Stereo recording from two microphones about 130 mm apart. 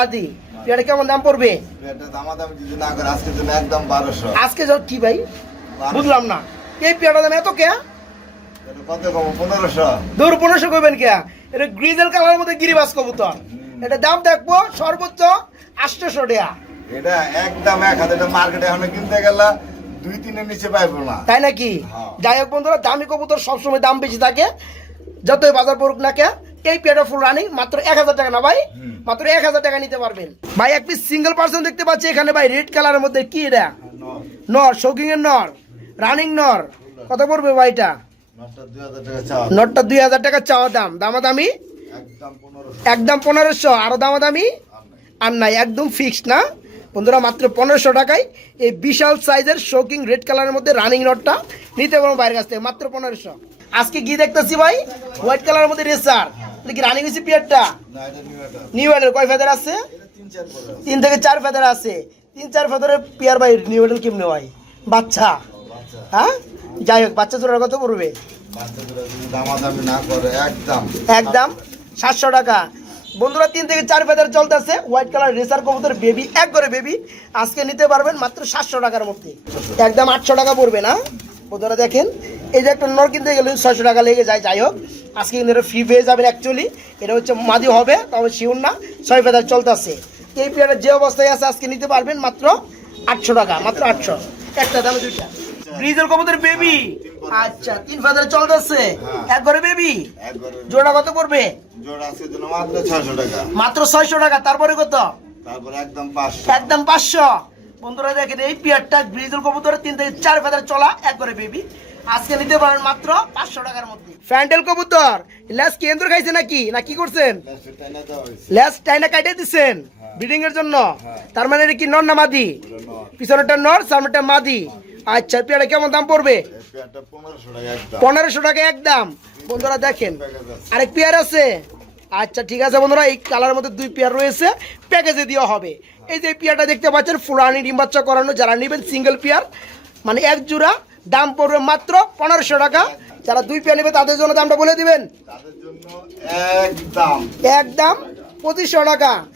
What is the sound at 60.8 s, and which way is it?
A woman's voice, 5° left (ahead or behind).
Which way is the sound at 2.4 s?
25° left (ahead or behind).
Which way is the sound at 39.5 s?
Centre (ahead or behind).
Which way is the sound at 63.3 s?
25° left (ahead or behind).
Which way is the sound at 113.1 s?
10° right (ahead or behind).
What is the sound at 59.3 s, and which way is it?
Speech, 70° left (ahead or behind).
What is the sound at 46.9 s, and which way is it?
Speech, 20° right (ahead or behind).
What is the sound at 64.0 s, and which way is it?
Speech, 30° left (ahead or behind).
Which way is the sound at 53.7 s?
5° left (ahead or behind).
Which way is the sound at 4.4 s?
15° right (ahead or behind).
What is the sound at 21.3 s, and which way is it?
Speech, 15° right (ahead or behind).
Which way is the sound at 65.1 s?
15° left (ahead or behind).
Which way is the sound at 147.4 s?
20° right (ahead or behind).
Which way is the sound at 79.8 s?
30° left (ahead or behind).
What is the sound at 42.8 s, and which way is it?
Speech, 10° left (ahead or behind).